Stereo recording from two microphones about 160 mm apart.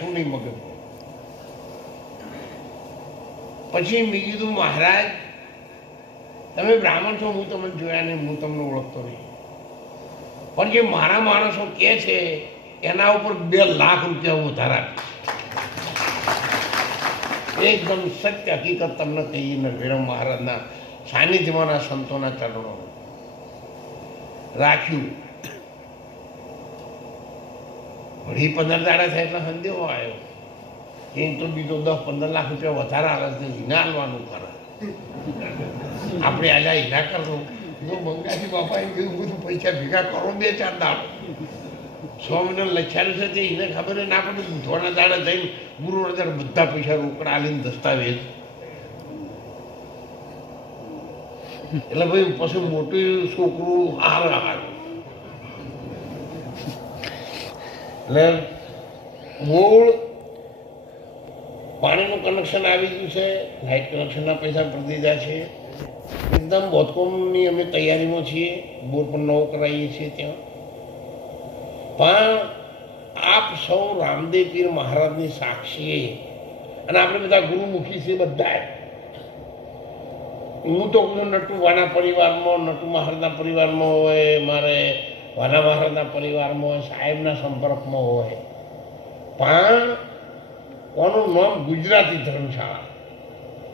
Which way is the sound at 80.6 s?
30° left (ahead or behind).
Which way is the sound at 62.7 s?
30° left (ahead or behind).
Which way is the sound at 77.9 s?
30° left (ahead or behind).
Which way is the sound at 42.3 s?
30° left (ahead or behind).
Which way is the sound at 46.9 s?
25° left (ahead or behind).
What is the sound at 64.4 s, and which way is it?
Speech, 30° left (ahead or behind).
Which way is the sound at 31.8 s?
30° left (ahead or behind).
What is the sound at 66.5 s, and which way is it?
A man's voice, 35° left (ahead or behind).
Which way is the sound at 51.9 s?
30° left (ahead or behind).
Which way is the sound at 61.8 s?
45° left (ahead or behind).